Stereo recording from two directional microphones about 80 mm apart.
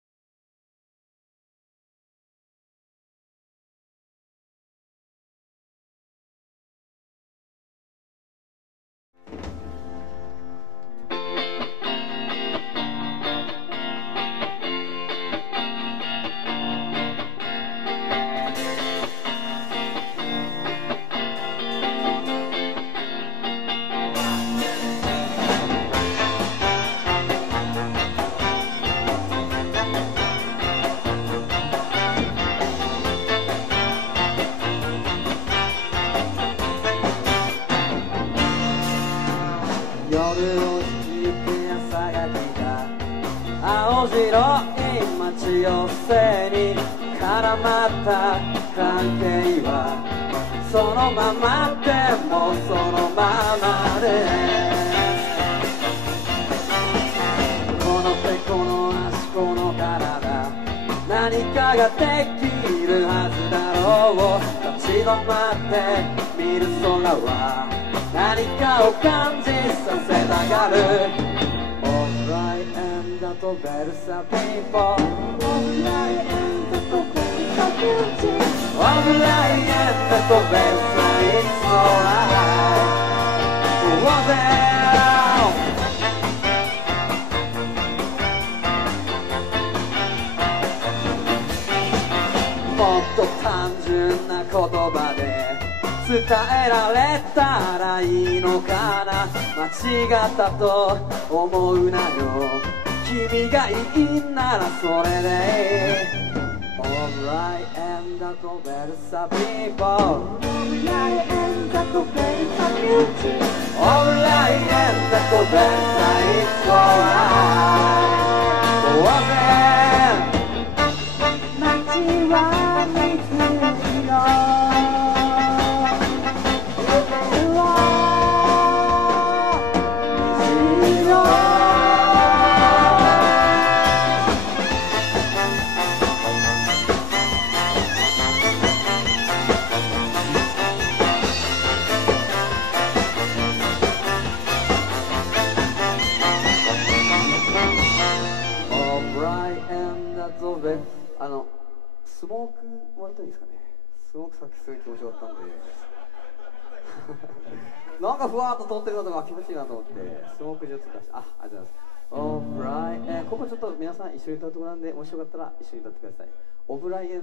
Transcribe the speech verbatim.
青白い街寄せに絡まった関係はそのままでもそのままでこの手この足この体何かができるはずだろう立ち止まって見る空は何かを感じさせたがるAlright and that of Versa people Alright and that of Versa beauty Alright and that of Versa it's alright Oh wellもっと単純な言葉で伝えられたらいいのかな間違ったと思うなよ君がいいならそれでいい Alright and that of Versa people Alright and that of Versa beauty Alright and that of Versa it's alright Oh well 街は水色あのスモーク終わったんですかねスモークさっきすごい気持ちよかったんでなんかふわーっと通ってるのが気持ちいいなと思ってスモークジュース出してあ、ありがとうございます。オブライエンここちょっと皆さん一緒に歌うところなんでもしよかったら一緒に歌ってください。オブライエン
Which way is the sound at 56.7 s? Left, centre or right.
Left.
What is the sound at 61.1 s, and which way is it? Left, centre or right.
Music, left.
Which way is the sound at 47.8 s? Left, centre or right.
Left.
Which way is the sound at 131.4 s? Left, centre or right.
Left.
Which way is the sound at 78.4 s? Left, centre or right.
Left.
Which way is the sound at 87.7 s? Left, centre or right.
Left.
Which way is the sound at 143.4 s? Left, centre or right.
Left.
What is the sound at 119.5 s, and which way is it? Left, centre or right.
Music, left.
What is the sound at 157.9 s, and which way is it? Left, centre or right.
Speech, left.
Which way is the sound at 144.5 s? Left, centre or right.
Left.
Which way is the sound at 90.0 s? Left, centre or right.
Left.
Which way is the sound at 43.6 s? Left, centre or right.
Left.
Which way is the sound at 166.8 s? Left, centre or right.
Left.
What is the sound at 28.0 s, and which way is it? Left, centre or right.
Music, left.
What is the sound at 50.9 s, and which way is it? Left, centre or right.
Music, left.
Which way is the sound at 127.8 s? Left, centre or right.
Left.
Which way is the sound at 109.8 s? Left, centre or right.
Left.